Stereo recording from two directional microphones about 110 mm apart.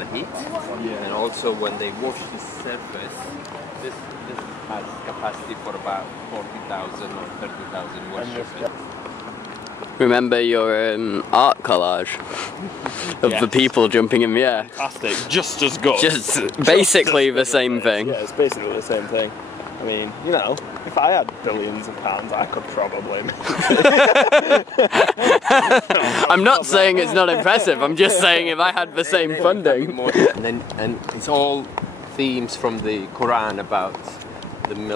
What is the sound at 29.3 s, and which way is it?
Speech, 20° left (ahead or behind).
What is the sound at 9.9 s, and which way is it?
Speech, 5° left (ahead or behind).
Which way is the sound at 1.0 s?
25° left (ahead or behind).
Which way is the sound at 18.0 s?
25° left (ahead or behind).